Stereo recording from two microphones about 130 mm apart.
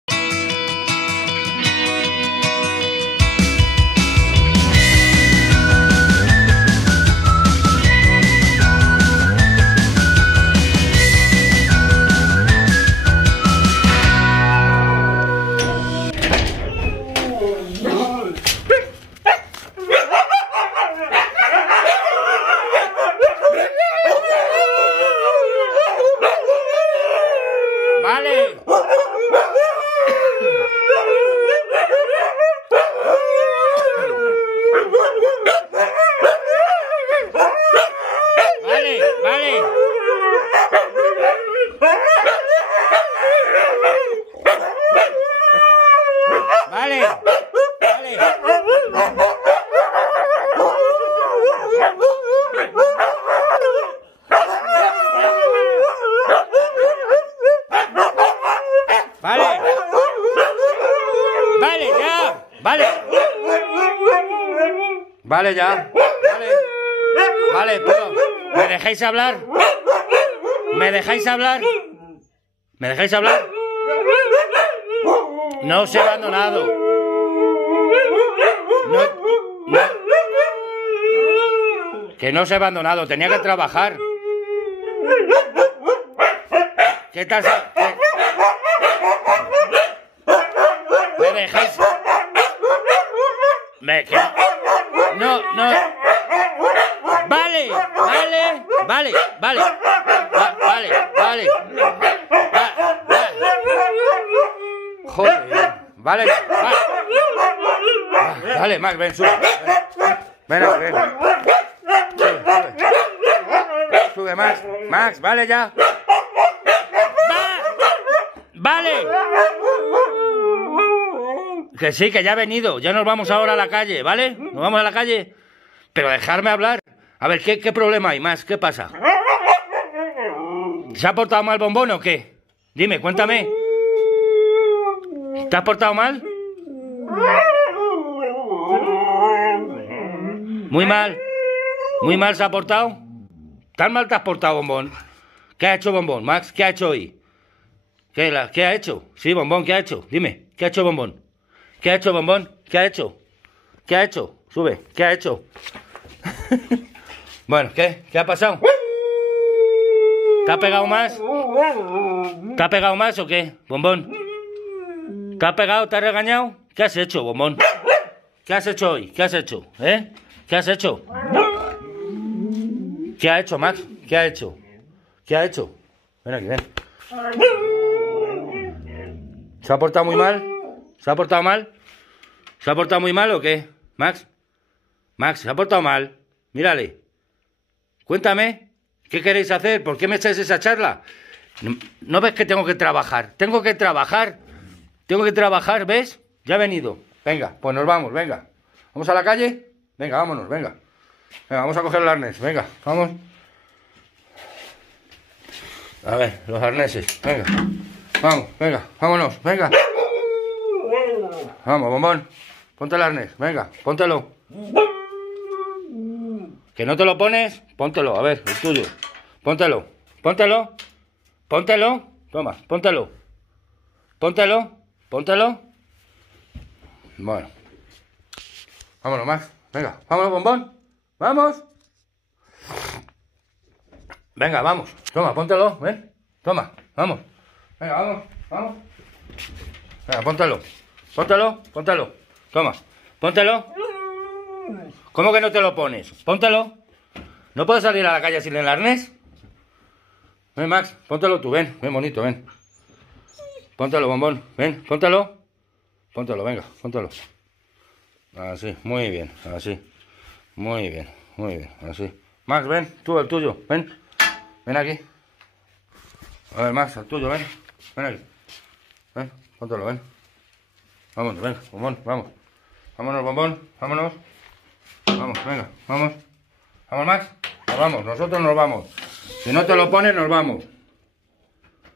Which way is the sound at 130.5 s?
5° right (ahead or behind).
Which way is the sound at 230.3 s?
25° right (ahead or behind).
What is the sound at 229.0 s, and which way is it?
Speech, centre (ahead or behind).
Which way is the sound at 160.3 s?
5° right (ahead or behind).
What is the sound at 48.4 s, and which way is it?
Dog, 30° left (ahead or behind).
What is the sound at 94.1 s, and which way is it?
Dog, 10° right (ahead or behind).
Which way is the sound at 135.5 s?
10° right (ahead or behind).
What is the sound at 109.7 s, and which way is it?
Dog, 25° right (ahead or behind).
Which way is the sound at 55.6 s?
25° left (ahead or behind).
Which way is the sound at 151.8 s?
10° right (ahead or behind).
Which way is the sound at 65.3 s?
Centre (ahead or behind).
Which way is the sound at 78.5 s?
Centre (ahead or behind).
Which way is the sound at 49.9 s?
20° left (ahead or behind).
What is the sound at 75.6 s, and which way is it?
Speech, 15° right (ahead or behind).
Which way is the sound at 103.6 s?
20° right (ahead or behind).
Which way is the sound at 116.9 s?
15° right (ahead or behind).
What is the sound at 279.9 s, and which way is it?
Speech, 25° left (ahead or behind).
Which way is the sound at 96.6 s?
15° right (ahead or behind).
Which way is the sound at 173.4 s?
15° right (ahead or behind).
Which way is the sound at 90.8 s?
5° right (ahead or behind).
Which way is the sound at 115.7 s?
25° right (ahead or behind).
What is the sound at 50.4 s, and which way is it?
Dog, 30° left (ahead or behind).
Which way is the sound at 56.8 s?
40° left (ahead or behind).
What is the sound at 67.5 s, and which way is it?
Dog, 5° right (ahead or behind).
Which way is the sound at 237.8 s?
30° left (ahead or behind).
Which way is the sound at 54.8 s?
40° right (ahead or behind).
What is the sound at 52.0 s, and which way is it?
Dog, 45° left (ahead or behind).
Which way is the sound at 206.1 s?
Centre (ahead or behind).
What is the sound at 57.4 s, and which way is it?
Dog, 25° left (ahead or behind).